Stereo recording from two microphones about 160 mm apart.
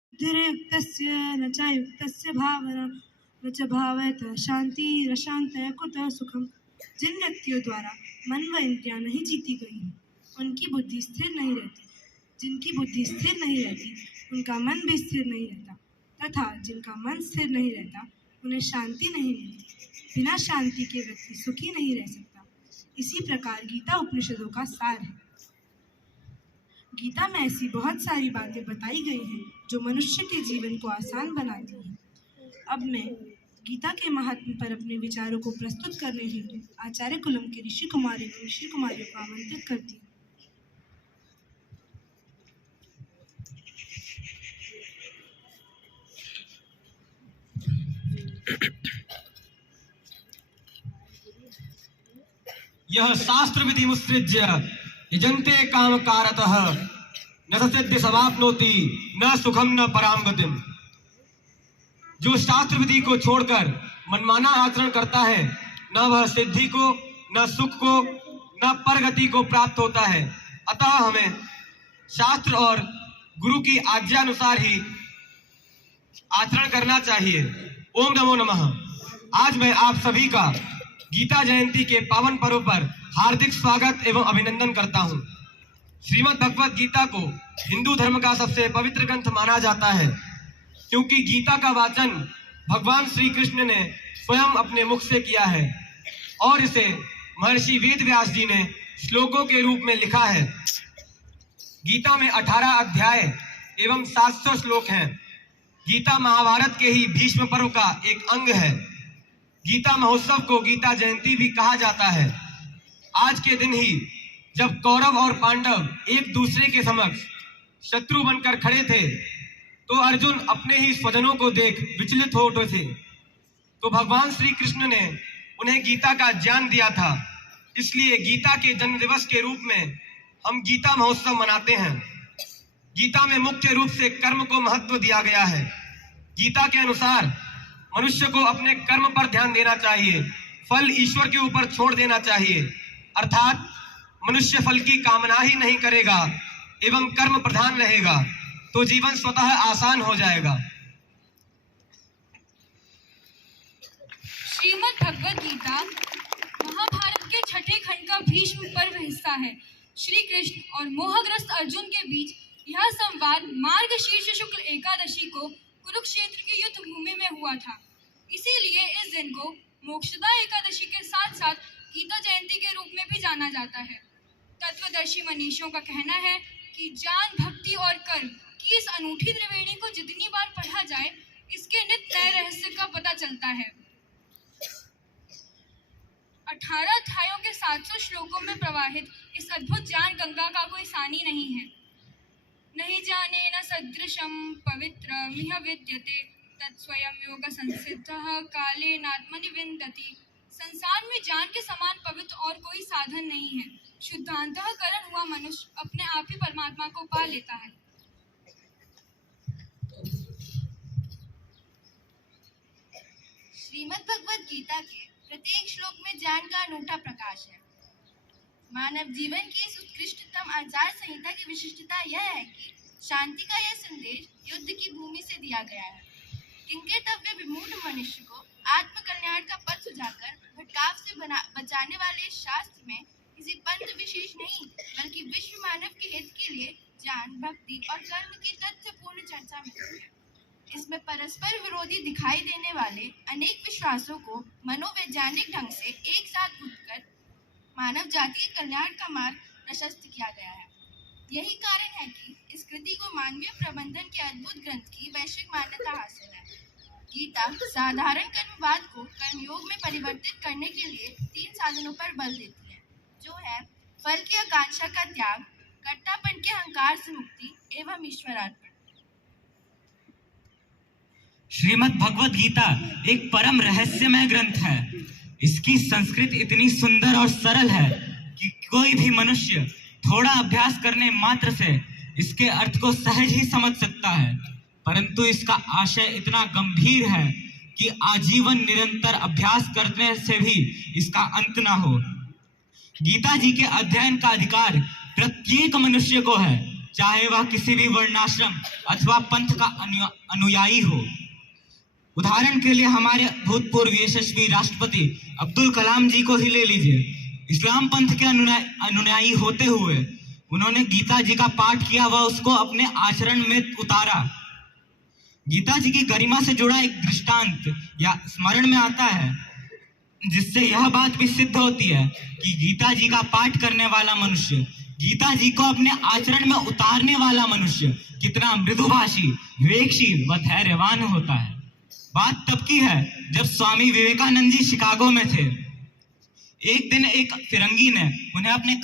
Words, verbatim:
बुद्धिर्युक्तस्य न च युक्तस्य भावना न च भावयत शांति अशांति कुतः सुखम। जिन व्यक्तियों द्वारा मन व इंद्रियां नहीं जीती गई हैं उनकी बुद्धि स्थिर नहीं रहती। जिनकी बुद्धि स्थिर नहीं रहती उनका मन भी स्थिर नहीं रहता, तथा जिनका मन स्थिर नहीं रहता उन्हें शांति नहीं मिलती। बिना शांति के व्यक्ति सुखी नहीं रह सकता। इसी प्रकार गीता उपनिषदों का सार है। गीता में ऐसी बहुत सारी बातें बताई गई हैं जो मनुष्य के जीवन को आसान बनाती हैं। अब मैं गीता के महात्म्य पर अपने विचारों को प्रस्तुत करने हेतु आचार्य कुलम के ऋषि कुमार एवं ऋषि कुमारियों को आमंत्रित करती हूँ। यह शास्त्र विधि मुत्सृज्य यजन्ते काम कारतः न सिद्धि समाप्नोति न सुखम न पराम गतिम। जो शास्त्र विधि को छोड़कर मनमाना आचरण करता है न वह सिद्धि को न सुख को न परगति को प्राप्त होता है। अतः हमें शास्त्र और गुरु की आज्ञा अनुसार ही आचरण करना चाहिए। ओम नमो नमः। आज मैं आप सभी का गीता जयंती के पावन पर्व पर हार्दिक स्वागत एवं अभिनंदन करता हूं। श्रीमद् भगवत गीता को हिंदू धर्म का सबसे पवित्र ग्रंथ माना जाता है, क्योंकि गीता का वाचन भगवान श्री कृष्ण ने स्वयं अपने मुख से किया है और इसे महर्षि वेद व्यास जी ने श्लोकों के रूप में लिखा है। गीता में अठारह अध्याय एवं सात सौ श्लोक हैं। गीता महाभारत के ही भीष्म पर्व का एक अंग है। गीता महोत्सव को गीता जयंती भी कहा जाता है। आज के दिन ही जब कौरव और पांडव एक दूसरे के समक्ष शत्रु बनकर खड़े थे तो अर्जुन अपने ही स्वजनों को देख विचलित हो उठे थे। तो भगवान श्री कृष्ण ने उन्हें गीता का ज्ञान दिया था। इसलिए गीता के जन्म दिवस के रूप में हम गीता महोत्सव मनाते हैं। गीता में मुख्य रूप से कर्म को महत्व दिया गया है। गीता के अनुसार मनुष्य को अपने कर्म पर ध्यान देना चाहिए, फल ईश्वर के ऊपर छोड़ देना चाहिए। अर्थात मनुष्य फल की कामना ही नहीं करेगा एवं कर्म प्रधान रहेगा तो जीवन स्वतः आसान हो जाएगा। श्रीमद् भगवत गीता महाभारत के छठे खंड का भीष्म पर्व हिस्सा है। श्री कृष्ण और मोहग्रस्त अर्जुन के बीच यह संवाद मार्गशीर्ष शुक्ल एकादशी को कुरुक्षेत्र की युद्ध भूमि में हुआ था। इसीलिए इस दिन को मोक्षदा एकादशी के साथ साथ गीता जयंती के रूप में भी जाना जाता है। तत्वदर्शी मनीषियों का कहना है कि ज्ञान, भक्ति और कर्म की इस अनूठी त्रिवेणी को जितनी बार पढ़ा जाए इसके नित्य नए रहस्य का पता चलता है। अठारह अध्यायों के सात सौ श्लोकों में प्रवाहित इस अद्भुत ज्ञान गंगा का कोई सानी नहीं है। नहीं जाने न सदृशम पवित्र मिह विद्यते तत्स्वयं योग संसिद्धः कालेनात्मनि विन्दति। संसार में ज्ञान के समान पवित्र और कोई साधन नहीं है। शुद्धांतःकरण हुआ मनुष्य अपने आप ही परमात्मा को पा लेता है। श्रीमद् भगवद गीता के प्रत्येक श्लोक में ज्ञान का अनूठा प्रकाश है। मानव जीवन की इस उत्कृष्टतम आचार संहिता की विशिष्टता यह है कि शांति का यह संदेश युद्ध की भूमि से दिया गया है। किंकर्तव्य विमूढ़ मनुष्य को आत्म कल्याण का पथ सुझाकर भटकाव से बना बचाने वाले इस शास्त्र में किसी पंथ विशेष नहीं बल्कि विश्व मानव के हित के लिए ज्ञान, भक्ति और कर्म की तथ्यपूर्ण चर्चा मिलती है। इसमें परस्पर विरोधी दिखाई देने वाले अनेक विश्वासों को मनोवैज्ञानिक ढंग से एक साथ गुंथकर मानव जाति के कल्याण का मार्ग प्रशस्त किया गया है। यही कारण है कि इस कृति को मानवीय प्रबंधन के अद्भुत ग्रंथ की वैश्विक मान्यता हासिल है। गीता साधारण कर्मवाद को कर्मयोग में परिवर्तित करने के लिए तीन साधनों पर बल देती है, जो है फल की आकांक्षा का त्याग, कर्तापन के अहंकार से मुक्ति एवं ईश्वरार्पण। श्रीमद् भगवद गीता एक परम रहस्यमय ग्रंथ है। इसकी संस्कृत इतनी सुंदर और सरल है कि कोई भी मनुष्य थोड़ा अभ्यास करने मात्र से इसके अर्थ को सहज ही समझ सकता है, परंतु इसका आशय इतना गंभीर है कि आजीवन निरंतर अभ्यास करने से भी इसका अंत ना हो। गीता जी के अध्ययन का अधिकार प्रत्येक मनुष्य को है, चाहे वह किसी भी वर्णाश्रम अथवा पंथ का अनुयायी हो। उदाहरण के लिए हमारे भूतपूर्व यशस्वी राष्ट्रपति अब्दुल कलाम जी को ही ले लीजिए। इस्लाम पंथ के अनुयायी होते हुए उन्होंने गीता जी का पाठ किया व उसको अपने आचरण में उतारा। गीता जी की गरिमा से जुड़ा एक दृष्टांत या स्मरण में आता है, जिससे यह बात भी सिद्ध होती है कि गीता जी का पाठ करने वाला मनुष्य, गीता जी को अपने आचरण में उतारने वाला मनुष्य कितना मृदुभाषी, विवेकशील व धैर्यवान होता है। बात तब की है जब स्वामी विवेकानंद जी शिकागो में थे। एक दिन एक फिरंगी ने उन्हें अपने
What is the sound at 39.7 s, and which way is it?
A woman's voice, 15° right (ahead or behind).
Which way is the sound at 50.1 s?
45° right (ahead or behind).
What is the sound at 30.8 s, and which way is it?
A woman's voice, 30° right (ahead or behind).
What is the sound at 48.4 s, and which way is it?
Beatboxing, 5° right (ahead or behind).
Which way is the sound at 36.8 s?
25° right (ahead or behind).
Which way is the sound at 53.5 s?
35° right (ahead or behind).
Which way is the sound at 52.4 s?
40° right (ahead or behind).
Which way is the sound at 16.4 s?
25° right (ahead or behind).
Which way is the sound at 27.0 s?
30° right (ahead or behind).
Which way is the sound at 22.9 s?
20° right (ahead or behind).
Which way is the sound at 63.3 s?
35° right (ahead or behind).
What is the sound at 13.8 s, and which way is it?
Speech, 90° right.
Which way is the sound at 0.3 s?
25° right (ahead or behind).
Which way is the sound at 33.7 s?
30° right (ahead or behind).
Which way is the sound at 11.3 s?
25° right (ahead or behind).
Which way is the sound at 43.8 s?
75° right (ahead or behind).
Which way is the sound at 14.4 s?
20° right (ahead or behind).